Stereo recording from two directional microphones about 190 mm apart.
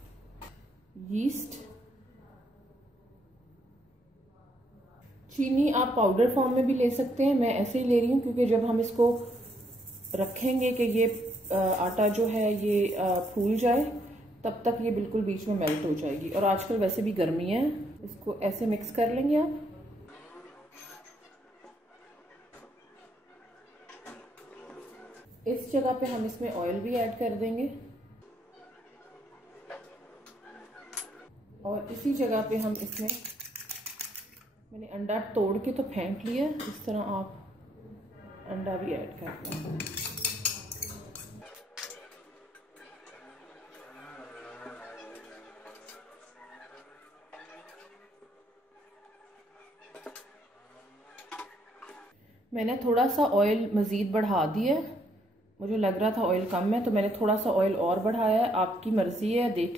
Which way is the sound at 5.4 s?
40° right (ahead or behind).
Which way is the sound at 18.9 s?
35° right (ahead or behind).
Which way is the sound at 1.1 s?
40° right (ahead or behind).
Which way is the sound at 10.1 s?
40° right (ahead or behind).